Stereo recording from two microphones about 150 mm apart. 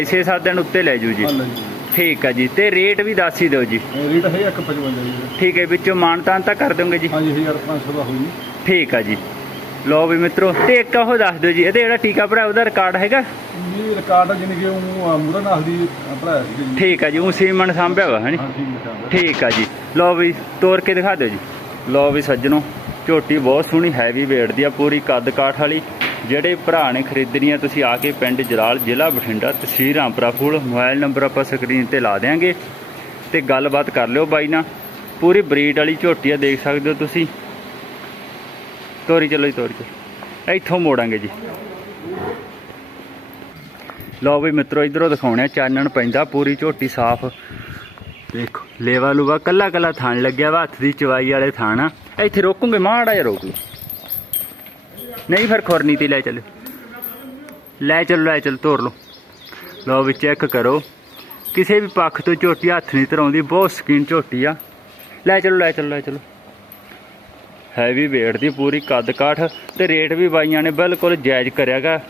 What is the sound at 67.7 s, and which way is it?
Speech, 15° left (ahead or behind).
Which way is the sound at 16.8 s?
10° left (ahead or behind).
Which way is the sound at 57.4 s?
20° left (ahead or behind).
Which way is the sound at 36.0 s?
10° left (ahead or behind).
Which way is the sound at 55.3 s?
20° left (ahead or behind).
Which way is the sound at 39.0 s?
15° left (ahead or behind).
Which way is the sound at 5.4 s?
15° left (ahead or behind).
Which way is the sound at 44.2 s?
20° left (ahead or behind).